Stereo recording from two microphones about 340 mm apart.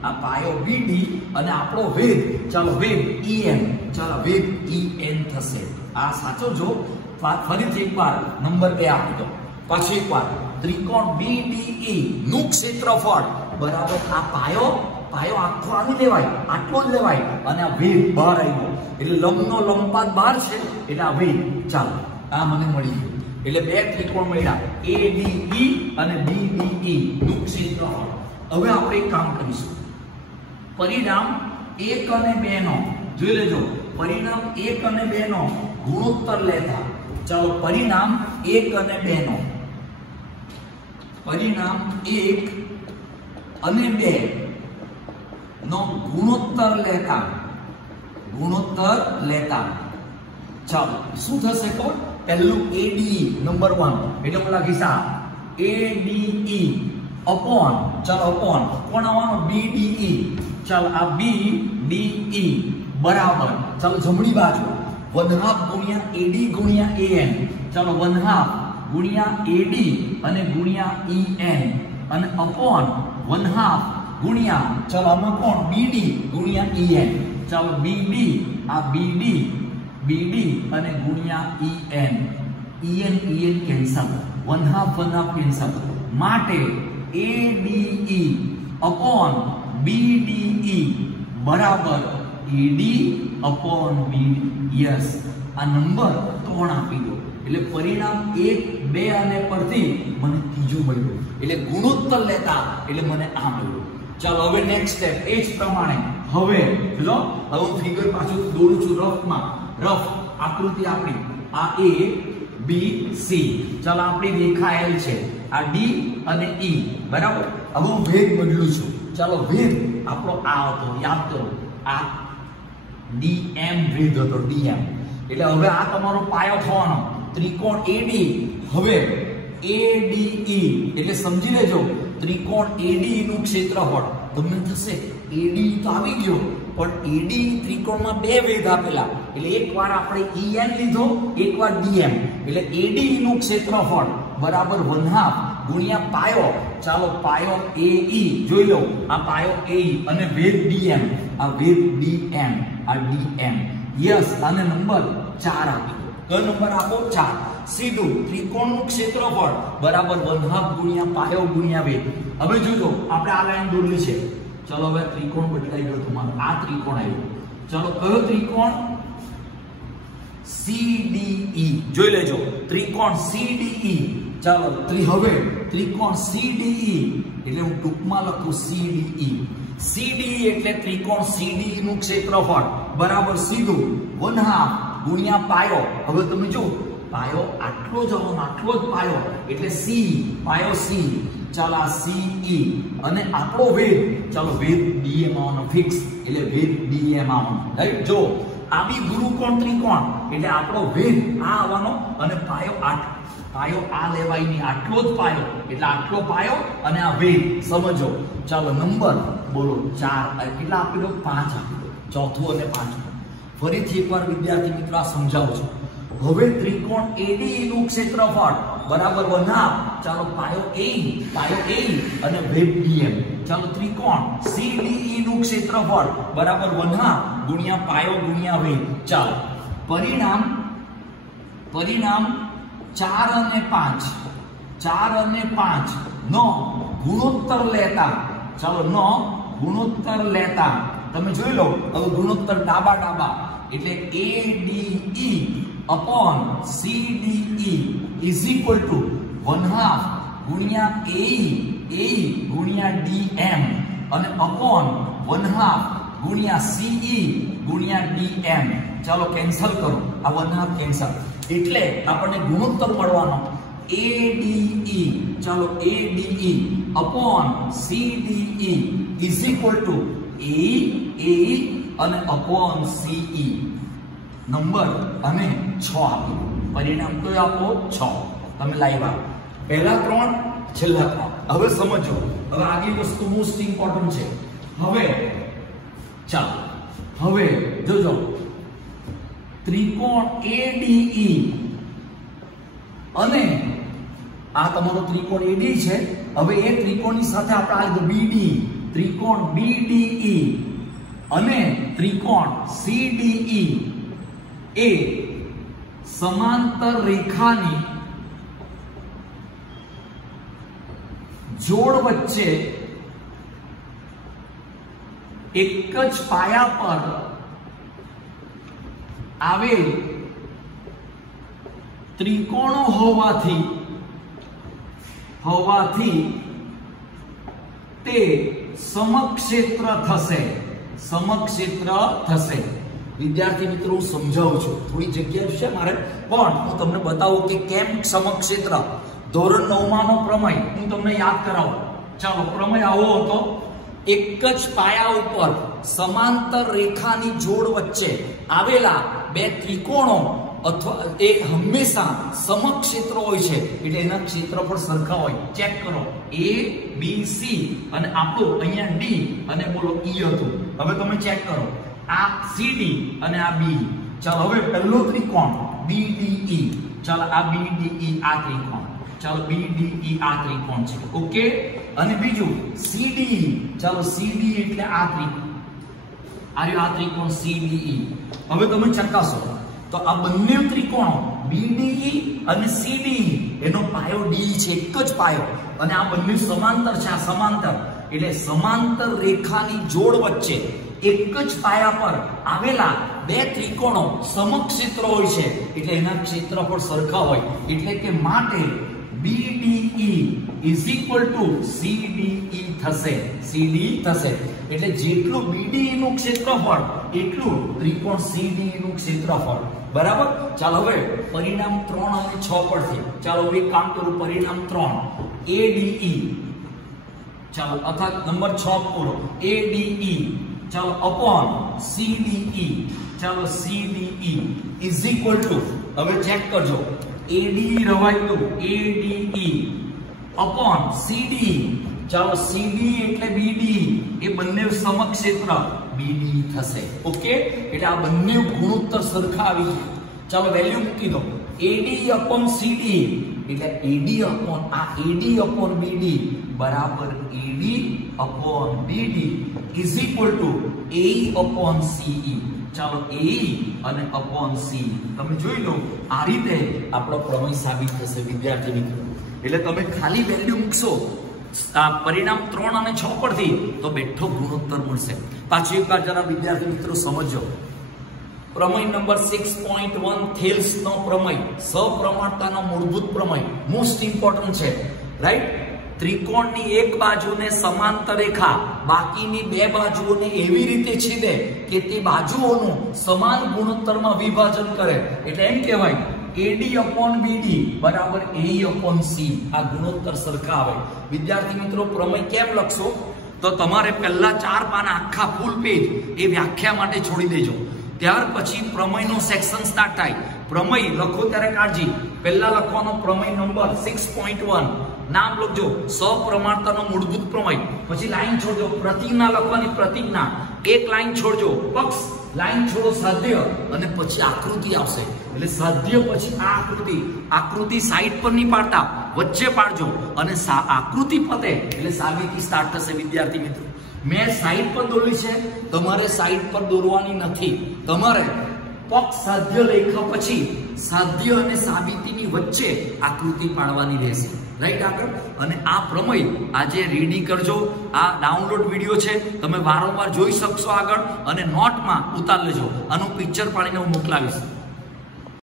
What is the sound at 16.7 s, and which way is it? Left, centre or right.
A man's voice, centre.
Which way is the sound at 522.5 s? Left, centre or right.
Centre.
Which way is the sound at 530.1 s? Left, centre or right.
Centre.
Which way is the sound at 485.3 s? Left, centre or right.
Centre.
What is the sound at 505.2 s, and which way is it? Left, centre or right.
A woman's voice, centre.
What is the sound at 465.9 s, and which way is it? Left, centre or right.
Speech, centre.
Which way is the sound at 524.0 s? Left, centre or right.
Centre.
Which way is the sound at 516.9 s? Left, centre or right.
Centre.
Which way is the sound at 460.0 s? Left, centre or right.
Centre.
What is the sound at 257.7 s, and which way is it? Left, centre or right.
A man's voice, centre.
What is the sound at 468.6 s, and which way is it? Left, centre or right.
Speech, centre.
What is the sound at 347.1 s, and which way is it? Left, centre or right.
A man's voice, centre.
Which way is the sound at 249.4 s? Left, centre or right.
Centre.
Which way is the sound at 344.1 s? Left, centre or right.
Centre.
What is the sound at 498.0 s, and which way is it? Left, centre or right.
A woman's voice, centre.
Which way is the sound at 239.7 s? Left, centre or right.
Centre.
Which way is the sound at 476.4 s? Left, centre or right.
Centre.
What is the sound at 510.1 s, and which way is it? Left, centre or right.
A woman's voice, centre.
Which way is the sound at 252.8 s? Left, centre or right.
Centre.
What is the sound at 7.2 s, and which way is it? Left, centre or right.
A man's voice, centre.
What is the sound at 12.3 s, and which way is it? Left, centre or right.
A man's voice, centre.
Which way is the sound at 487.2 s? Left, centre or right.
Centre.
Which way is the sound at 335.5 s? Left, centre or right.
Centre.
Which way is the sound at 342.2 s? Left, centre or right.
Centre.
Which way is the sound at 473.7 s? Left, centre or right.
Centre.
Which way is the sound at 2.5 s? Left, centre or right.
Centre.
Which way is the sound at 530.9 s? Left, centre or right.
Centre.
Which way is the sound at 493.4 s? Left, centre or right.
Centre.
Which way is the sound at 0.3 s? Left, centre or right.
Centre.